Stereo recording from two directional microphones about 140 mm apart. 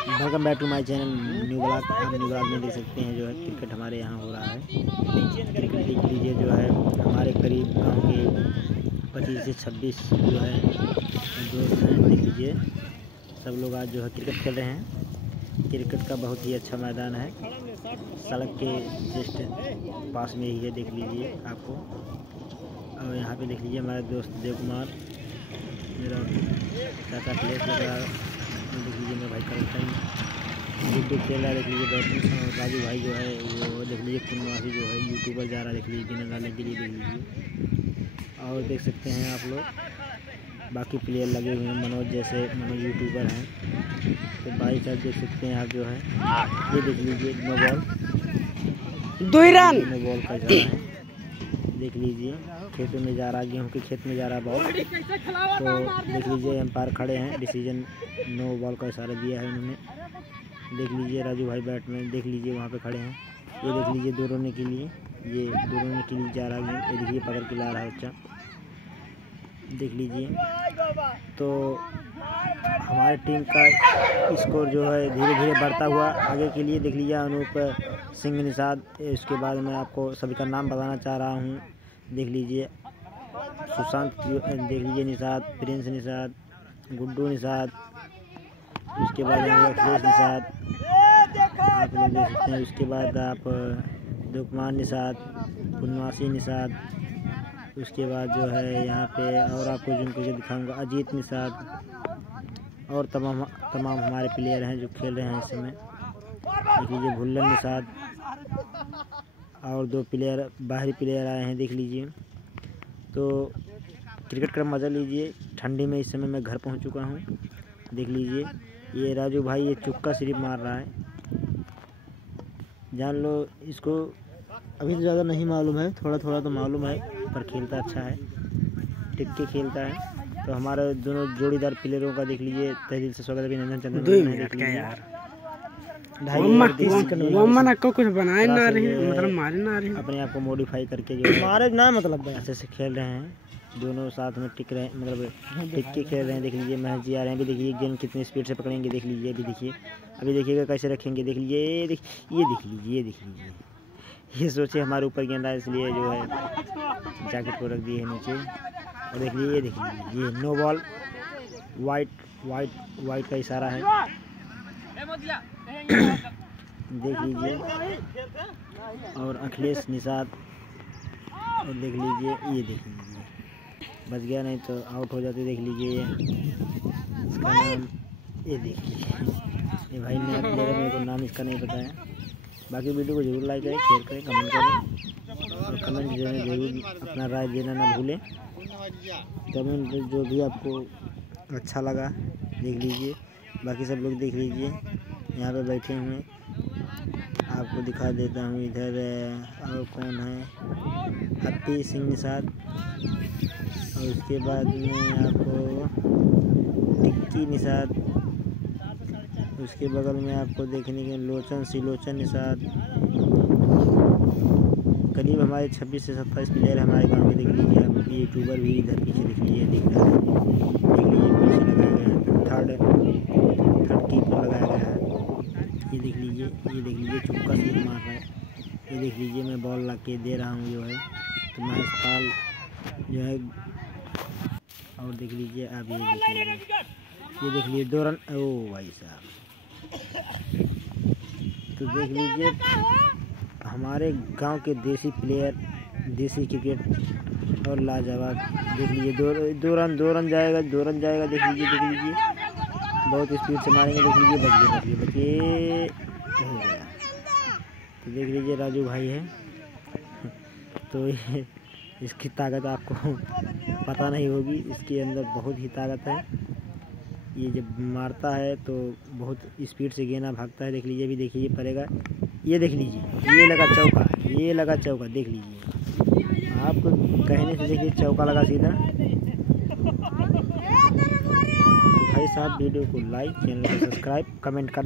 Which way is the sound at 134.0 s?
15° right (ahead or behind).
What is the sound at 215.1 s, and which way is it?
Speech, 15° left (ahead or behind).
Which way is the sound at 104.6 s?
10° left (ahead or behind).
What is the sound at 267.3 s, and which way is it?
Speech, 10° left (ahead or behind).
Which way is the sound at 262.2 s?
10° left (ahead or behind).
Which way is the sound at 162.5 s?
10° left (ahead or behind).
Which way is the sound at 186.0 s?
60° right (ahead or behind).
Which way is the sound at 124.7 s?
35° left (ahead or behind).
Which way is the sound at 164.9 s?
10° left (ahead or behind).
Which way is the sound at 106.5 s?
90° left.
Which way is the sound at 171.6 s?
10° left (ahead or behind).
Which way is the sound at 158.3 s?
15° right (ahead or behind).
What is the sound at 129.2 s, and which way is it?
Speech, 10° left (ahead or behind).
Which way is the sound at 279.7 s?
70° left (ahead or behind).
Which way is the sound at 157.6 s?
10° left (ahead or behind).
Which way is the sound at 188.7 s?
80° right.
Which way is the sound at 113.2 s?
10° left (ahead or behind).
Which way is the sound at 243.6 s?
15° left (ahead or behind).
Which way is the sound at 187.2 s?
10° left (ahead or behind).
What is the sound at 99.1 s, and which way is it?
Speech, 90° left.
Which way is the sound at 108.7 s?
90° left.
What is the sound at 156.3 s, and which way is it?
Speech, 45° left (ahead or behind).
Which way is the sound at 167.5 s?
60° left (ahead or behind).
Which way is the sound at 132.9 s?
10° left (ahead or behind).